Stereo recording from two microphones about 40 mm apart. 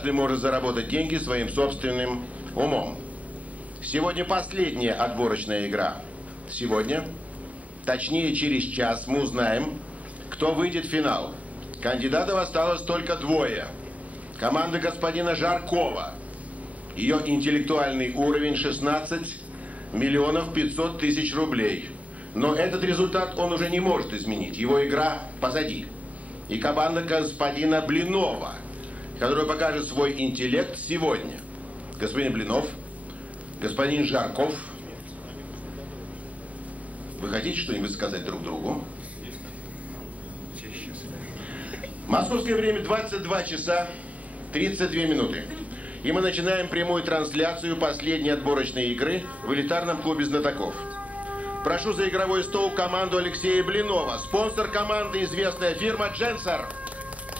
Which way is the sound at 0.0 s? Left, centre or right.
Right.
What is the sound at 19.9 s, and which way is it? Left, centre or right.
A man's voice, right.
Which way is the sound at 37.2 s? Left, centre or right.
Right.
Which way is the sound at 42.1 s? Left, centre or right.
Right.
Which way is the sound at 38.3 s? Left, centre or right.
Right.